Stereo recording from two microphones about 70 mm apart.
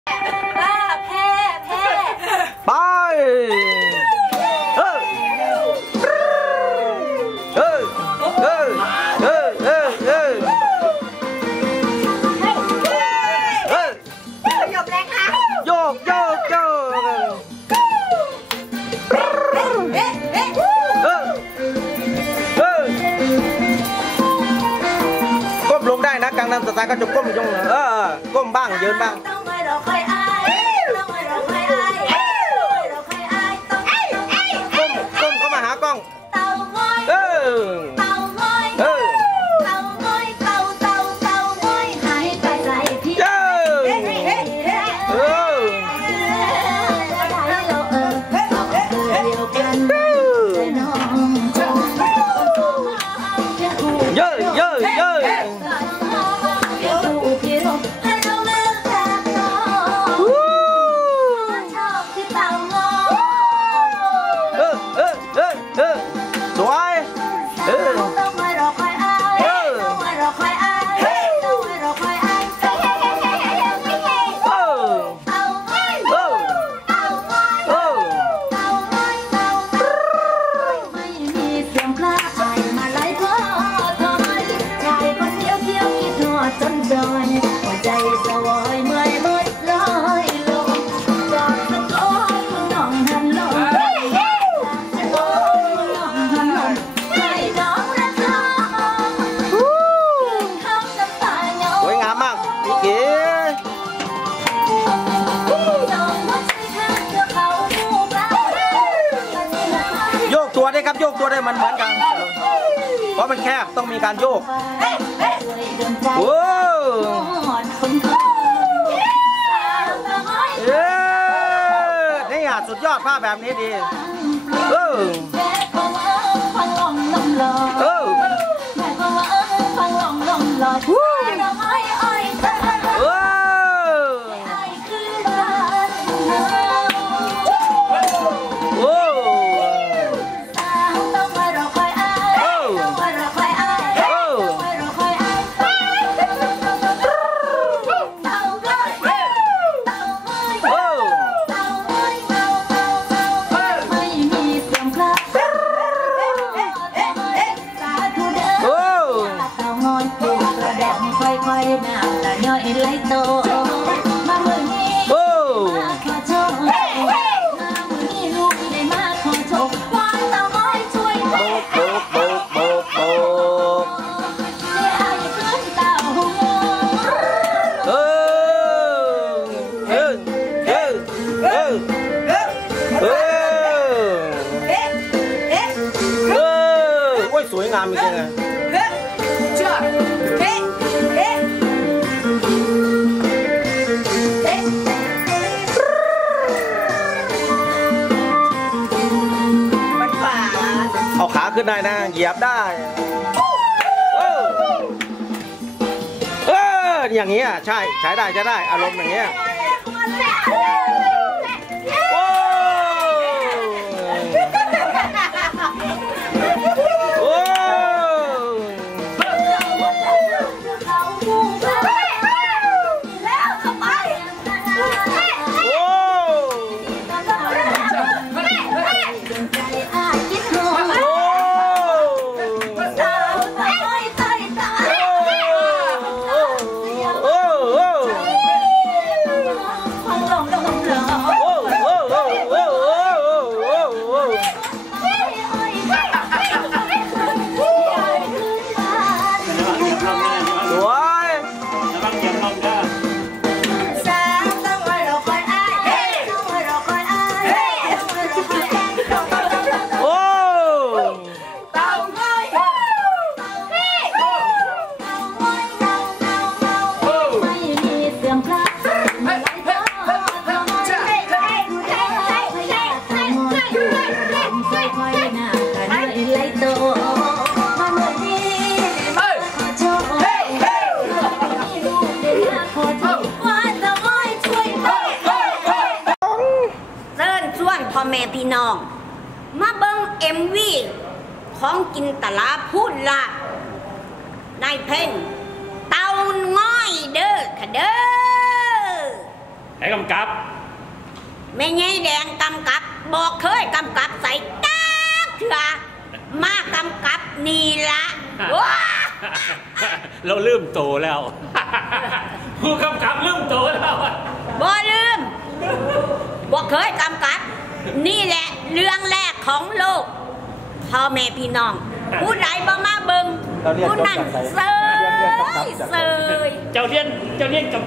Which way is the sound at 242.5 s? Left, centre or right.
Centre.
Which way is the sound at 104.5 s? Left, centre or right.
Centre.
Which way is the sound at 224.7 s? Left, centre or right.
Centre.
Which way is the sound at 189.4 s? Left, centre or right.
Centre.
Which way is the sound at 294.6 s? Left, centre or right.
Centre.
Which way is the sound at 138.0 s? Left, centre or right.
Centre.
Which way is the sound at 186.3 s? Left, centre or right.
Centre.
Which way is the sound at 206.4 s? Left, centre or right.
Centre.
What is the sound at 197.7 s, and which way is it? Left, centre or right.
Music, centre.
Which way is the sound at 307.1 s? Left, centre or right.
Centre.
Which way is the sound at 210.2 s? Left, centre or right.
Centre.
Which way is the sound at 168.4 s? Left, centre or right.
Centre.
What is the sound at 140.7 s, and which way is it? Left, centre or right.
Music, centre.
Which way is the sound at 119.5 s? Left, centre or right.
Centre.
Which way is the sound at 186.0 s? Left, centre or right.
Centre.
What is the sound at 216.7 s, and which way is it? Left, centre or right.
Chatter, centre.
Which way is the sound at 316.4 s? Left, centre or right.
Centre.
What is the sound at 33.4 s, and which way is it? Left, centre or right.
Music, centre.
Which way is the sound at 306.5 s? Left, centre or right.
Left.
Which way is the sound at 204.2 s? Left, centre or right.
Centre.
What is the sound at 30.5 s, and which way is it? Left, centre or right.
Cat, centre.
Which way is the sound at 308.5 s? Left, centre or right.
Centre.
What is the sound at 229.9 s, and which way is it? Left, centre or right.
Music, centre.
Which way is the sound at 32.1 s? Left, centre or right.
Centre.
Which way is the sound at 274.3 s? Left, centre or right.
Centre.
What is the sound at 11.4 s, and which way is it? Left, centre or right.
Music, centre.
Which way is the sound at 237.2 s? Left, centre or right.
Centre.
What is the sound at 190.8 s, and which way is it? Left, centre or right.
Music, centre.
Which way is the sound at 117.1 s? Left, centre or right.
Centre.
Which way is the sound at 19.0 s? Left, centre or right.
Centre.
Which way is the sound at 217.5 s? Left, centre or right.
Centre.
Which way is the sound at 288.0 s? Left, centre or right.
Centre.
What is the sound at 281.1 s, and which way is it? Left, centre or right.
Music, centre.